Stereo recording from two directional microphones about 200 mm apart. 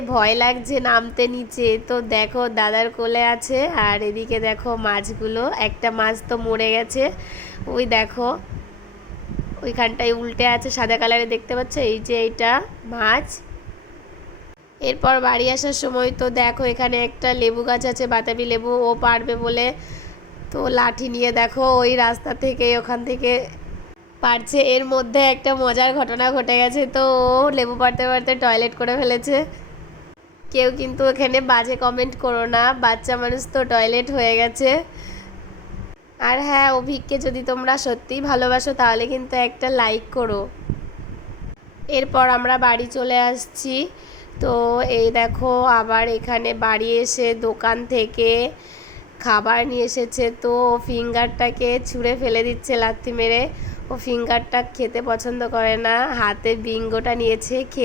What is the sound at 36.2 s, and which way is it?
A woman's voice, 15° left (ahead or behind).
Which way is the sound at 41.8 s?
20° left (ahead or behind).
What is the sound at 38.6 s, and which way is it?
A woman's voice, 15° left (ahead or behind).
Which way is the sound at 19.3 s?
15° left (ahead or behind).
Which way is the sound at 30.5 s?
15° left (ahead or behind).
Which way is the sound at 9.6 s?
10° left (ahead or behind).